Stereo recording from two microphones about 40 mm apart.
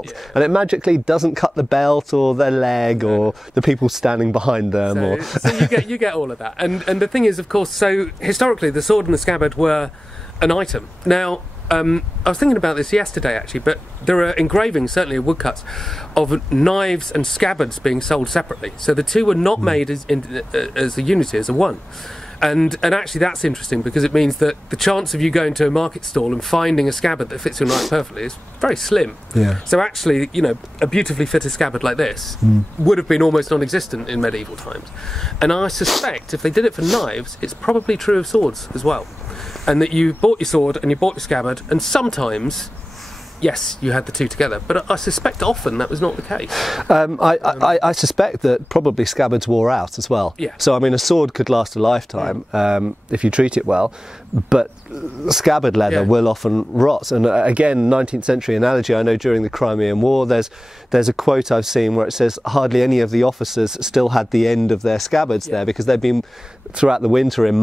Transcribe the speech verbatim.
yeah. and it magically doesn't cut the belt or their leg no. or the people standing behind them. So, or so you get you get all of that. And and the thing is, of course, so historically the sword and the scabbard were an item. Now, um, I was thinking about this yesterday actually, but there are engravings, certainly woodcuts, of knives and scabbards being sold separately. So the two were not mm. made as in, uh, as a unity, as a one. And and actually that's interesting because it means that the chance of you going to a market stall and finding a scabbard that fits your knife perfectly is very slim. Yeah. So actually, you know, a beautifully fitted scabbard like this mm. would have been almost non-existent in medieval times. And I suspect if they did it for knives, it's probably true of swords as well. And that you bought your sword and you bought your scabbard, and sometimes, yes, you had the two together, but I suspect often that was not the case. Um, I, um, I, I suspect that probably scabbards wore out as well. Yeah. So, I mean, a sword could last a lifetime yeah. um, if you treat it well, but scabbard leather yeah. will often rot. And uh, again, nineteenth century analogy, I know during the Crimean War, there's, there's a quote I've seen where it says hardly any of the officers still had the end of their scabbards yeah. there because they'd been, throughout the winter, in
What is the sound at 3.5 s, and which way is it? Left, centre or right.
Speech, centre.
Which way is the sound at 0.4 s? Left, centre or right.
Right.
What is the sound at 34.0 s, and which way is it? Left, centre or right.
Speech, centre.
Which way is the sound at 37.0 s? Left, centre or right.
Centre.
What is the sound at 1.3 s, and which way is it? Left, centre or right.
Speech, centre.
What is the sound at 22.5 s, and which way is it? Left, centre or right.
Speech, centre.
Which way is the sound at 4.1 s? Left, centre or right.
Right.